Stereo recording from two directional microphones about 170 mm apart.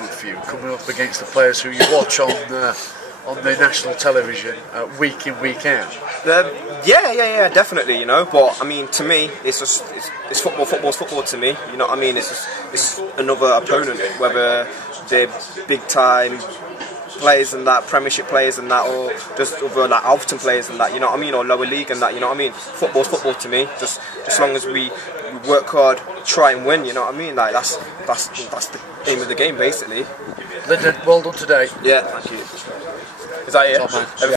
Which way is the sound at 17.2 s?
15° left (ahead or behind).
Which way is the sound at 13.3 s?
15° left (ahead or behind).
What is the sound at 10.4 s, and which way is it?
Speech, 10° left (ahead or behind).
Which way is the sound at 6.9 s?
15° left (ahead or behind).